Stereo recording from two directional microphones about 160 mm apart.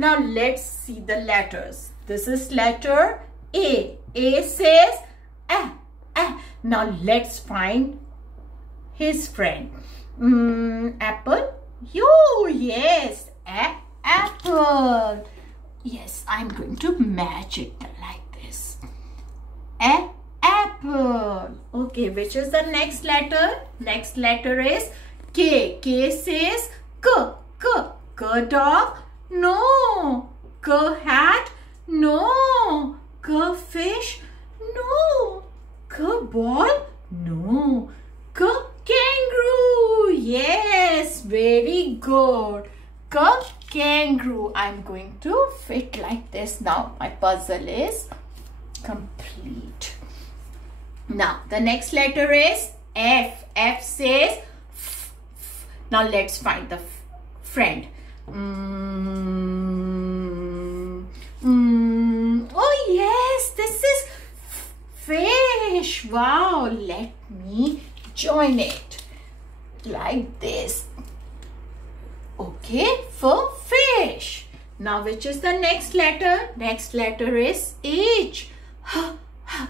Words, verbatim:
Now let's see the letters. This is letter A. A says eh, eh. Now let's find his friend. Mm, apple? Oh yes, a apple. Yes, I'm going to match it like this. A apple. Okay, which is the next letter? Next letter is K. K says K. K. K dog? No. K hat? No. K fish? No. K ball? No. K kangaroo. Yes, very good. K kangaroo. I'm going to fit like this. Now my puzzle is complete. Now the next letter is F. F says f, f. Now let's find the f friend. Mm, mm, oh yes, this is f fish. Wow, let me join it like this. Okay, for fish. Now which is the next letter? Next letter is H.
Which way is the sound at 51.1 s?
Centre (ahead or behind).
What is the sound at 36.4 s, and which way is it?
A woman's voice, 10° left (ahead or behind).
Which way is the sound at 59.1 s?
Centre (ahead or behind).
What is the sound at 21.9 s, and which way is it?
A woman's voice, 10° left (ahead or behind).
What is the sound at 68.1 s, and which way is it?
A woman's voice, centre (ahead or behind).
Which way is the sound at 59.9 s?
5° right (ahead or behind).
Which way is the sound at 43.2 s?
Centre (ahead or behind).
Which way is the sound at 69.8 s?
Centre (ahead or behind).